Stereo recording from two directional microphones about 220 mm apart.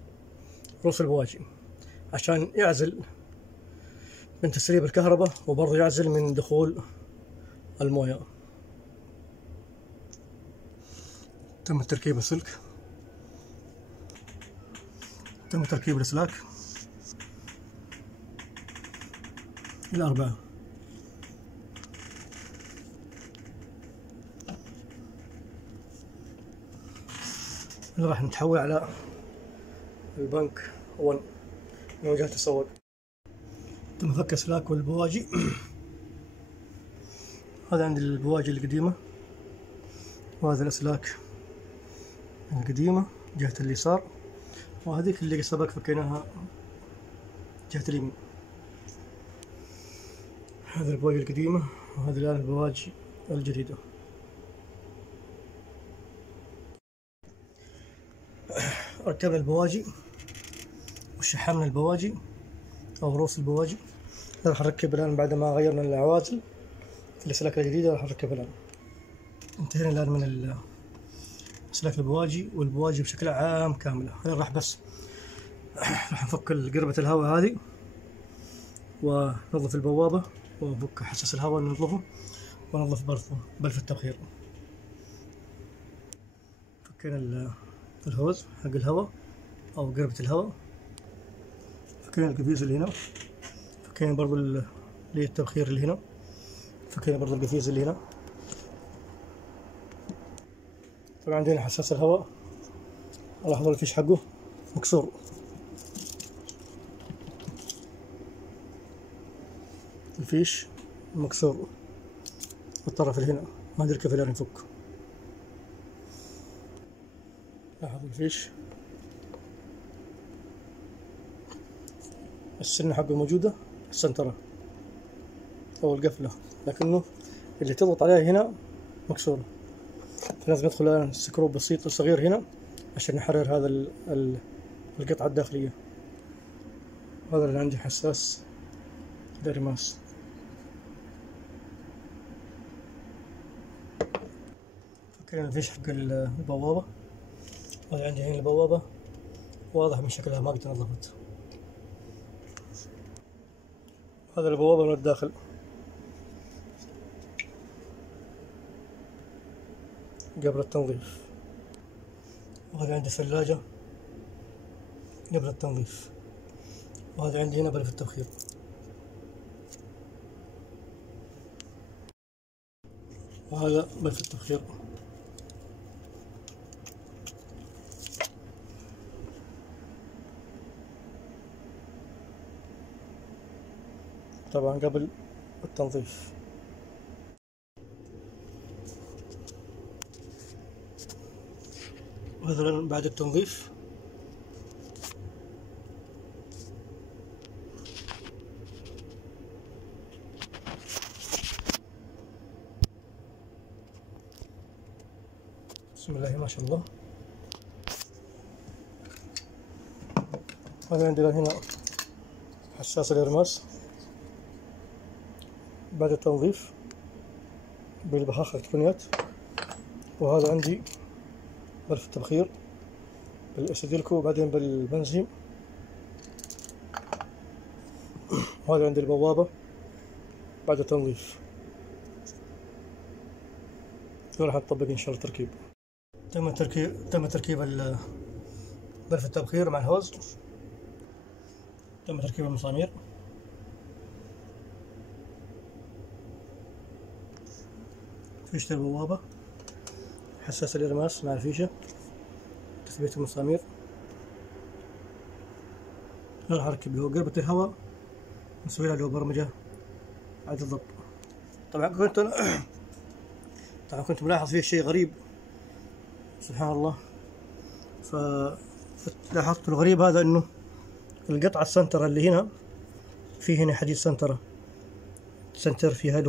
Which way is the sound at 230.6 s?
15° left (ahead or behind).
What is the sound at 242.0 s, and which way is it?
Speech, 30° left (ahead or behind).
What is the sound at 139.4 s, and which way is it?
Speech, 15° left (ahead or behind).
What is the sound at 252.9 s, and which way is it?
Speech, 15° right (ahead or behind).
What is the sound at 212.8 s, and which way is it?
Speech, 15° left (ahead or behind).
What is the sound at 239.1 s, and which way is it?
Speech, 15° left (ahead or behind).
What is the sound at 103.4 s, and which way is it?
A man's voice, 25° left (ahead or behind).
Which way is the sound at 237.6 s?
15° left (ahead or behind).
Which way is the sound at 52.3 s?
5° left (ahead or behind).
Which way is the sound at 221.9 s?
15° left (ahead or behind).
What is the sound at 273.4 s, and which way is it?
Speech, 15° left (ahead or behind).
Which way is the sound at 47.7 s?
Centre (ahead or behind).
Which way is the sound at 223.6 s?
15° left (ahead or behind).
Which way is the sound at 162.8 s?
30° left (ahead or behind).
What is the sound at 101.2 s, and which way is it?
Speech, 10° left (ahead or behind).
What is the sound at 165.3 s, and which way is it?
Speech, 30° left (ahead or behind).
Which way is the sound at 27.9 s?
Centre (ahead or behind).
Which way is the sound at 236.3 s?
30° left (ahead or behind).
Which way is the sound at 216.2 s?
15° left (ahead or behind).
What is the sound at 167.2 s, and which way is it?
Speech, 30° left (ahead or behind).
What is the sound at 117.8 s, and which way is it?
Speech, 15° left (ahead or behind).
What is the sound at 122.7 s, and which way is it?
Speech, 15° left (ahead or behind).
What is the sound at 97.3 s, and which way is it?
Speech, 15° right (ahead or behind).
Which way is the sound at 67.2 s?
5° left (ahead or behind).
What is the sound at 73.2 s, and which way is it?
Speech, 15° left (ahead or behind).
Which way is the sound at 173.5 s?
30° left (ahead or behind).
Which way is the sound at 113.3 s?
15° left (ahead or behind).